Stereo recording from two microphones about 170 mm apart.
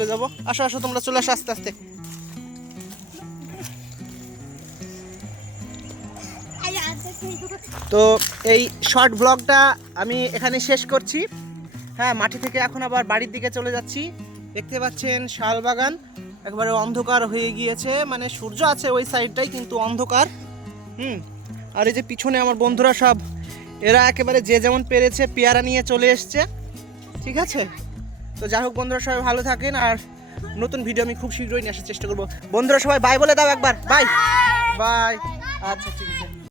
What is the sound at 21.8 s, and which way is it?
Speech, 60° right (ahead or behind).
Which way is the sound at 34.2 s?
5° left (ahead or behind).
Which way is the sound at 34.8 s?
25° right (ahead or behind).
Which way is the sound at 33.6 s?
25° right (ahead or behind).